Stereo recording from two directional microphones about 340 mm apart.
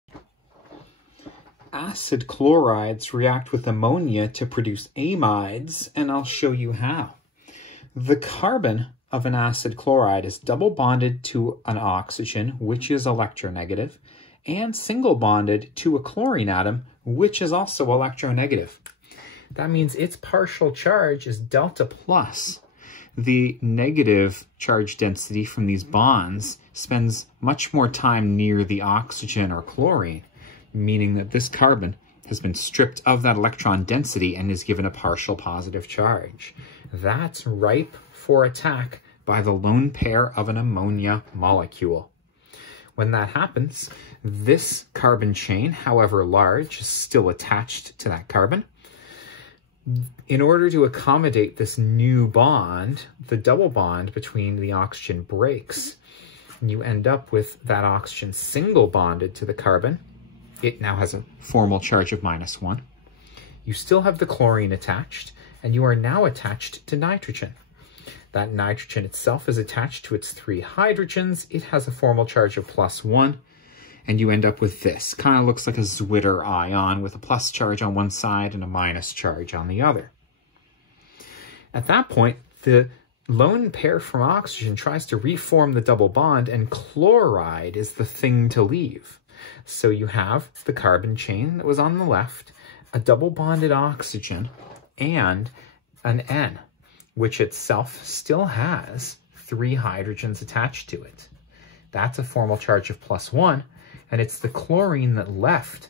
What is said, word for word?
Acid chlorides react with ammonia to produce amides, and I'll show you how. The carbon of an acid chloride is double bonded to an oxygen, which is electronegative, and single bonded to a chlorine atom, which is also electronegative. That means its partial charge is delta plus. The negative charge density from these bonds spends much more time near the oxygen or chlorine, meaning that this carbon has been stripped of that electron density and is given a partial positive charge. That's ripe for attack by the lone pair of an ammonia molecule. When that happens, this carbon chain, however large, is still attached to that carbon. In order to accommodate this new bond, the double bond between the oxygen breaks, and you end up with that oxygen single bonded to the carbon. It now has a formal charge of minus one. You still have the chlorine attached, and you are now attached to nitrogen. That nitrogen itself is attached to its three hydrogens. It has a formal charge of plus one, and you end up with this. Kind of looks like a Zwitter ion with a plus charge on one side and a minus charge on the other. At that point, the lone pair from oxygen tries to reform the double bond, and chloride is the thing to leave. So you have the carbon chain that was on the left, a double bonded oxygen, and an N, which itself still has three hydrogens attached to it. That's a formal charge of plus one, and it's the chlorine that left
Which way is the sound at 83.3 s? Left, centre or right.
Left.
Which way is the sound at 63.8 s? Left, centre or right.
Left.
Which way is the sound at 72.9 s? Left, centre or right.
Left.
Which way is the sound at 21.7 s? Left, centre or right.
Left.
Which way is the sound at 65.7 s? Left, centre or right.
Left.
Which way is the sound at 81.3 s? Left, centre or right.
Left.